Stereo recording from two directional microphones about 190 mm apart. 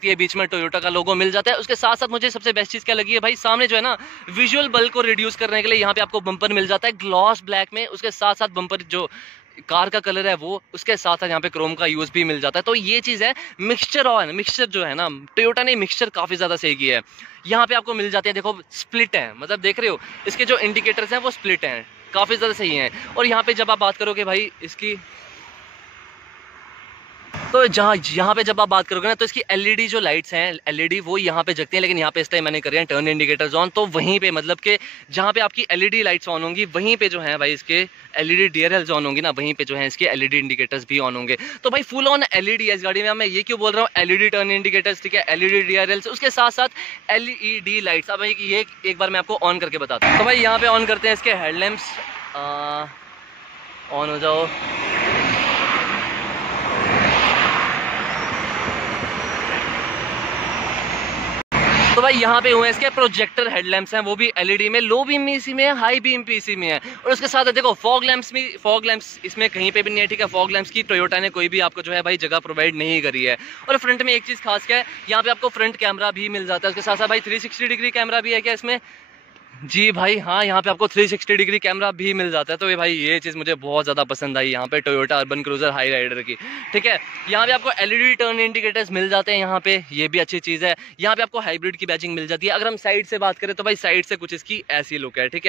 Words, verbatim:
ये बीच में टोयोटा का लोगो मिल जाता है। उसके साथ साथ मुझे सबसे बेस्ट चीज क्या लगी है भाई, सामने जो है ना विजुअल बल को रिड्यूस करने के लिए यहाँ पे आपको बम्पर मिल जाता है ग्लॉस ब्लैक में। उसके साथ साथ बम्पर जो कार का कलर है वो, उसके साथ साथ यहाँ पे क्रोम का यूज भी मिल जाता है। तो ये चीज है मिक्सचर ऑन मिक्सचर जो है ना, टोयोटा ने मिक्सचर काफी ज्यादा सही किया है। यहाँ पे आपको मिल जाते हैं, देखो स्प्लिट है, मतलब देख रहे हो इसके जो इंडिकेटर्स हैं वो स्प्लिट हैं, काफी ज्यादा सही हैं। और यहाँ पे जब आप बात करोगे भाई इसकी, तो जहाँ यहाँ पे जब आप बात करोगे ना तो इसकी एलईडी जो लाइट्स हैं एलईडी वो यहाँ पे जगती हैं, लेकिन यहाँ पे इस टाइम मैंने करे हैं टर्न इंडिकेटर्स ऑन। तो वहीं पे मतलब कि जहाँ पे आपकी एलईडी लाइट्स ऑन होंगी वहीं पे जो है भाई इसके एलईडी डीआरएल्स ऑन होंगी ना, वहीं पे जो है इसके एलईडी इंडिकेटर्स भी ऑन होंगे। तो भाई फुल ऑन एलईडी है इस गाड़ी में। मैं ये क्यों बोल रहा हूँ एलईडी टर्न इंडिकेटर्स, ठीक है, एलईडी डीआरएल्स, उसके साथ साथ एलईडी लाइट्स। अब ये एक बार मैं आपको ऑन करके बताता हूँ। तो भाई यहाँ पे ऑन करते हैं इसके हेडलैम्प्स, ऑन हो जाओ। तो भाई यहाँ पे हुए इसके प्रोजेक्टर हेडलैम्प्स हैं, वो भी एलईडी में, लो बीम पीसी में है, हाई बीम पीसी में है। और उसके साथ देखो फॉग लैंप्स में, फॉग लैंप्स इसमें कहीं पे भी नहीं है, ठीक है। फॉग लैंप्स की टोयोटा ने कोई भी आपको जो है भाई जगह प्रोवाइड नहीं करी है। और फ्रंट में एक चीज खास क्या है, यहाँ पे आपको फ्रंट कैमरा भी मिल जाता है। उसके साथ साथ भाई थ्री सिक्सटी डिग्री कैमरा भी है क्या इसमें? जी भाई हाँ, यहाँ पे आपको थ्री सिक्सटी डिग्री कैमरा भी मिल जाता है। तो ये भाई ये चीज़ मुझे बहुत ज़्यादा पसंद आई यहाँ पे Toyota urban cruiser high rider की, ठीक है। यहाँ पे आपको एलईडी टर्न इंडिकेटर्स मिल जाते हैं यहाँ पे, ये भी अच्छी चीज़ है। यहाँ पे आपको हाइब्रिड की बैजिंग मिल जाती है। अगर हम साइड से बात करें तो भाई साइड से कुछ इसकी ऐसी लुक है, ठीक है।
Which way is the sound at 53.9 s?
Centre (ahead or behind).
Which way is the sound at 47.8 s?
5° left (ahead or behind).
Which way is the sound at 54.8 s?
55° left (ahead or behind).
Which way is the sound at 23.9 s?
5° left (ahead or behind).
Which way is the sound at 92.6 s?
15° left (ahead or behind).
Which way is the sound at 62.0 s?
Centre (ahead or behind).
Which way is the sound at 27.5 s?
5° left (ahead or behind).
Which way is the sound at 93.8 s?
Centre (ahead or behind).